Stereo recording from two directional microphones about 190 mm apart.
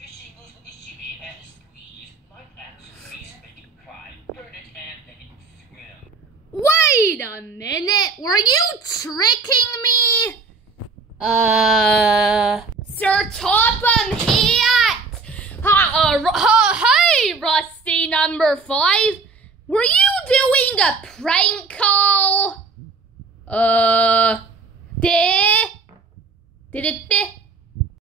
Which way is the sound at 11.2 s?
Centre (ahead or behind).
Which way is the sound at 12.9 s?
5° left (ahead or behind).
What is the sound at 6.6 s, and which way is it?
A child's voice, 15° left (ahead or behind).